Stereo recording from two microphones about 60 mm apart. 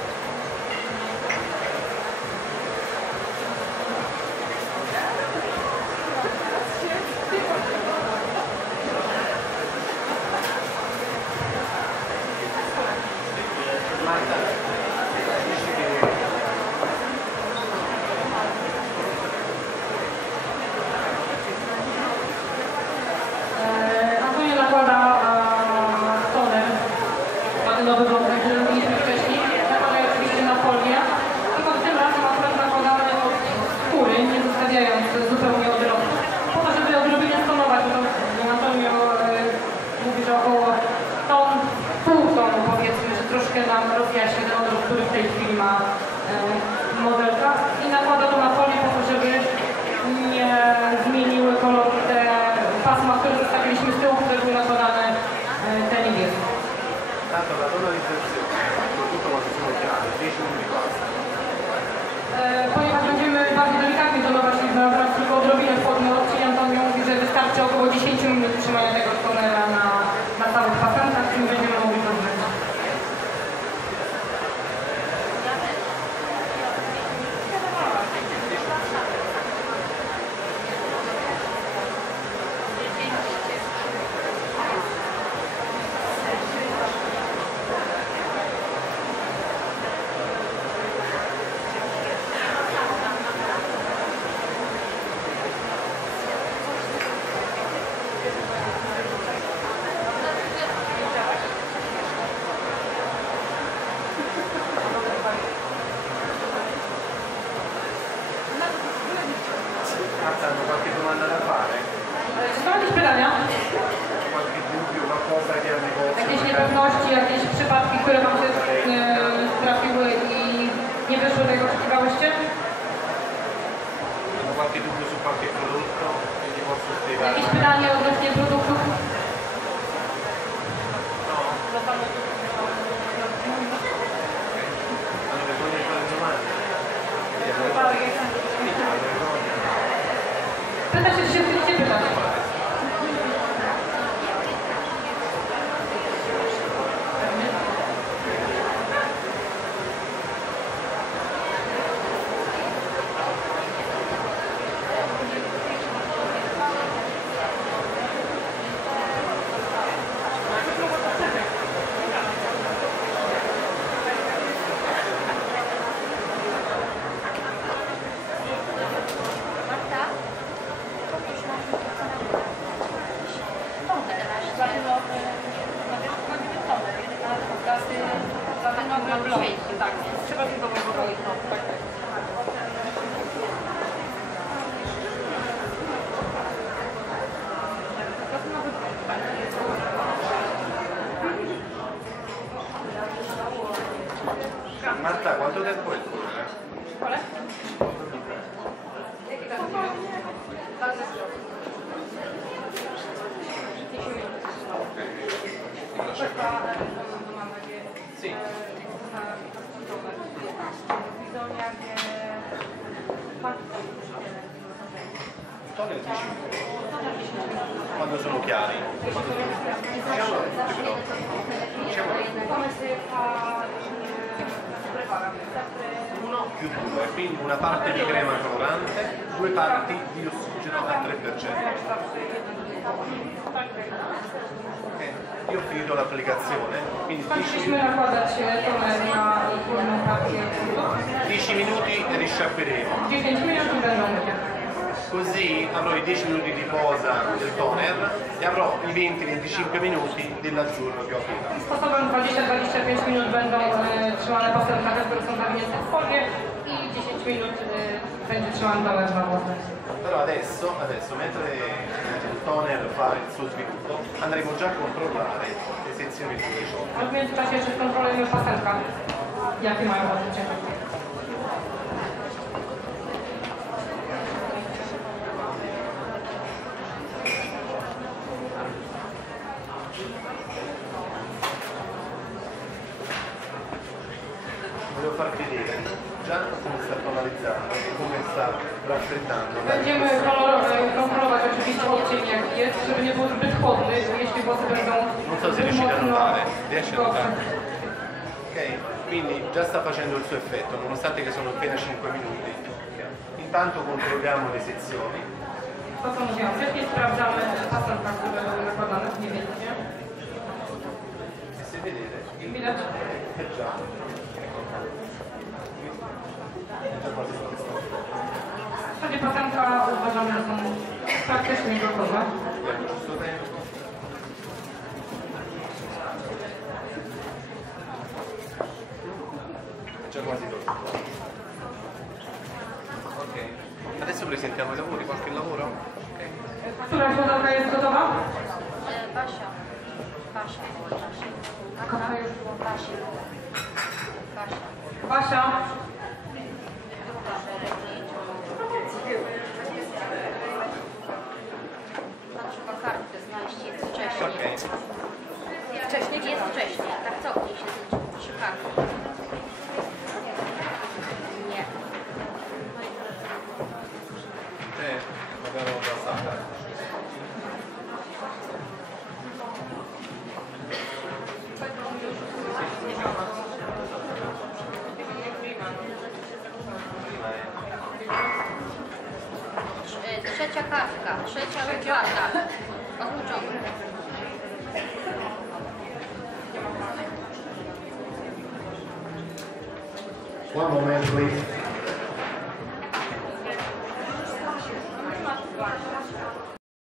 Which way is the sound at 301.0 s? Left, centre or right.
Centre.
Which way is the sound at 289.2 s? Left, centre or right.
Right.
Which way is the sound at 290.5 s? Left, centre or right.
Centre.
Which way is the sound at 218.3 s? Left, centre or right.
Right.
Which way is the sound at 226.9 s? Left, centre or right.
Centre.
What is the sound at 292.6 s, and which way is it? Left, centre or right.
A man's voice, right.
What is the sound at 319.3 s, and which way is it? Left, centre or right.
Speech, centre.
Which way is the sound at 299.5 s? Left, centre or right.
Centre.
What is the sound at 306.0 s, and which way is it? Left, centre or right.
Speech, centre.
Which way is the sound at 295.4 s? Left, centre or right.
Centre.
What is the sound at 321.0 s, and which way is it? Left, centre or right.
A woman's voice, left.